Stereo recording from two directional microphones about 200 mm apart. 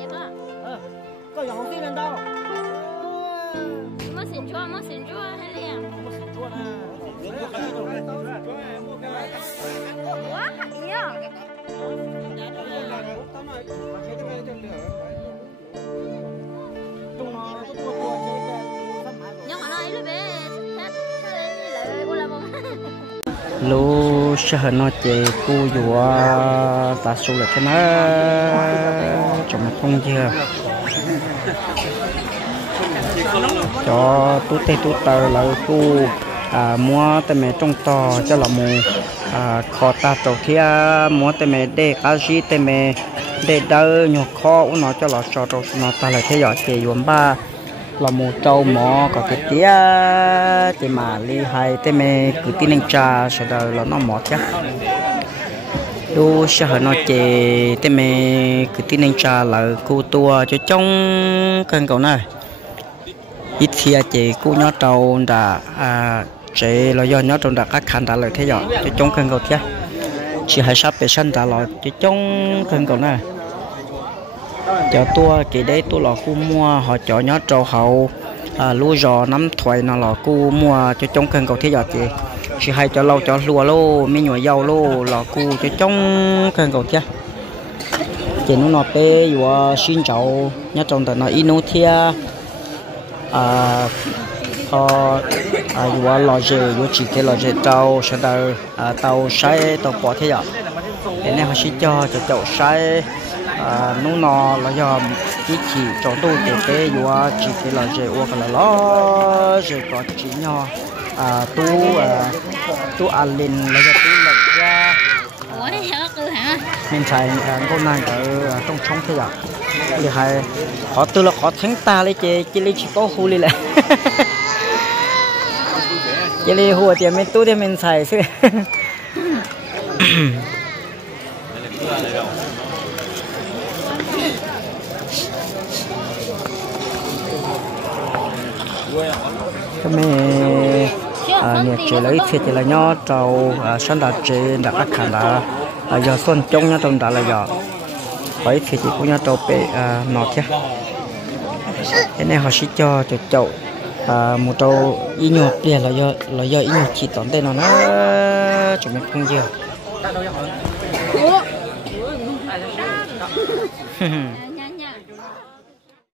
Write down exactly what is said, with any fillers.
Uh, kau yang hoki kan tau? Mesin jual, mesin jual hari ni. Mesin jual lah. Wah, iya. Lô sẽ nói về cô dù ta số là thế nào trong một không chưa cho tú tê tú tờ là cô à mua tay mẹ trong tò cho là mù à khó ta trâu thia mua tay mẹ để cá gì tay mẹ để đỡ nhiều khó u nó cho là cho trâu nó ta là thế giỏi thì dùng ba là một trâu mỏ có cái tía thì mà li hai tay mẹ cứ tin anh cha sau đó là nó mỏ chắc đu sẽ nó chè tay mẹ cứ tin anh cha là cô tua cho trong căn cầu này ít thia chè cô nhớ trâu đã à chè là do nhớ trâu đã các khăn đã lại thế giỏi cho trong căn cầu thế chỉ hai sắp để sân đã lại cho trong căn cầu này cho tua cái đấy tôi là cô mua họ cho nhớ trâu hậu à, lúa giò nắm thoại nó là cô mua cho trong căn cầu thế giọt gì chỉ hay cho lâu cho lúa lô mấy nhồi dầu lô là cô cho trong căn cầu thế chỉ nó nọ bé vừa xin chậu nhớ trong tận nó inu thia à họ à vừa lò dê vừa chỉ cái lò dê trâu sau đó à, tàu sấy tàu bỏ thế giọt thế nên họ xin cho cho chậu sấy à nó nó là do chỉ chỉ cho tôi để cái vừa chỉ cái là dễ uống là lo dễ có chỉ nhỏ à tu à tu ăn lên là do tu lật ra mình xài con này ở trong trong thế ạ thì hay họ tư là họ thắng ta lấy chơi chỉ lấy chỉ có hu đi lại chỉ lấy hu thì mình tu thì mình xài chứ cái mẹ à nhà chế lấy thiệt là nhỏ trâu sẵn đã chế đã các khả đã giờ xuân trong nhá trong đã là giờ lấy thiệt chỉ cũng nhá trâu bể nọ chứ thế này họ sẽ cho cho chậu một trâu y nhột tiền là do là do y nhột chỉ tóm tên nó nó chuẩn bị không chưa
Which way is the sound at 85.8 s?
20° left (ahead or behind).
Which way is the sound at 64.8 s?
40° right (ahead or behind).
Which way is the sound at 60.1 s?
10° right (ahead or behind).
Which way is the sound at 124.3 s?
35° left (ahead or behind).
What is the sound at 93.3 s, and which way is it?
Speech, 20° left (ahead or behind).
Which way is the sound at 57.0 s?
Centre (ahead or behind).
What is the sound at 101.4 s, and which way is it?
Speech, 10° right (ahead or behind).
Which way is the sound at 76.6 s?
40° right (ahead or behind).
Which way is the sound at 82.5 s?
5° left (ahead or behind).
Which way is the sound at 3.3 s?
20° left (ahead or behind).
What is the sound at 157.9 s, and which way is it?
Speech, 15° left (ahead or behind).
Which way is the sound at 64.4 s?
25° right (ahead or behind).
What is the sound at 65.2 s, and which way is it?
Speech, 30° right (ahead or behind).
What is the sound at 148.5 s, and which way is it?
Speech, 10° right (ahead or behind).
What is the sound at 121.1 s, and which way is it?
Speech, 5° right (ahead or behind).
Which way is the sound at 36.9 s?
5° right (ahead or behind).